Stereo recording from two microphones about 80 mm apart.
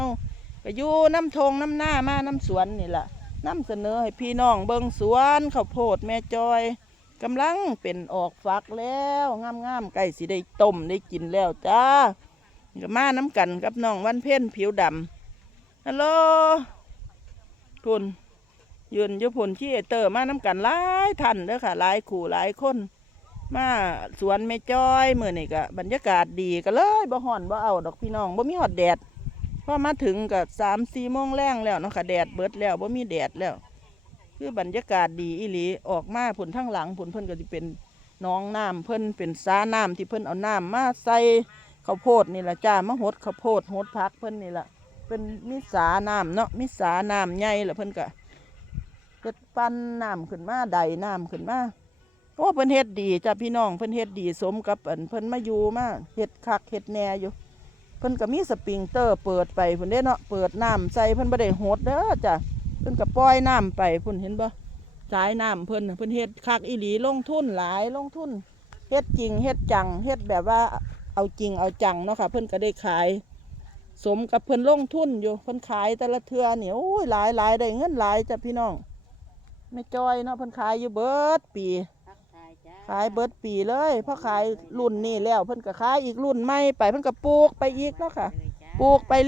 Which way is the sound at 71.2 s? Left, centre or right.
Right.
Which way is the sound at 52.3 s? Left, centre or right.
Centre.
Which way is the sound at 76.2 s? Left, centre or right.
Right.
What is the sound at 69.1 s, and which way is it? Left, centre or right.
Speech, right.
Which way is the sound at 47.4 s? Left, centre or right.
Centre.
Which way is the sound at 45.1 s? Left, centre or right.
Right.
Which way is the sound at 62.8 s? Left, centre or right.
Right.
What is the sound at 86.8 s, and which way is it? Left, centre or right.
Speech, centre.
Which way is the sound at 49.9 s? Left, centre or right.
Right.